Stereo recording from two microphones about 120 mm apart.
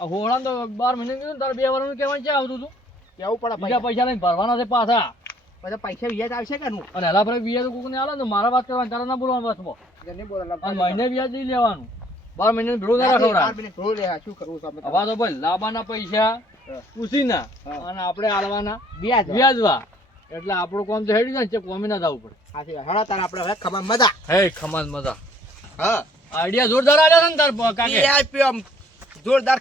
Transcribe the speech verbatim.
હોળા તો બાર મહિને કીધું તારે બે વર્ષનું કહેવાનું છે આવતું હતું કેવું પડે બીજા પૈસા લઈને ભરવાના છે પાછા બધા પૈસા વ્યાજ આવશે કે નું અને હલા પર વ્યાજ કોકને આલે ને મારા વાત કરવાની તારા ના બોલવાનું બસમાં નહીં બોલવાનું મહિને વ્યાજ લઈ લેવાનું બાર મહિને ભેળું ના રાખો બાર મહિને ભેળું લે શું કરવું સામે હવે તો ભાઈ લાબાના પૈસા ઉસીના અને આપણે આલવાના વ્યાજ વ્યાજવા એટલે આપણું કામ તો હેડી જાય છે કોમી ના જવું પડે સાચી હળા તાર આપણે હવે ખમાન મજા હે ખમાન મજા હા આઈડિયા જોરદાર આલ્યા ને તાર કાકે એ આપ્યો જોરદાર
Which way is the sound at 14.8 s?
25° left (ahead or behind).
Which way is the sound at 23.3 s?
40° left (ahead or behind).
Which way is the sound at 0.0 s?
30° left (ahead or behind).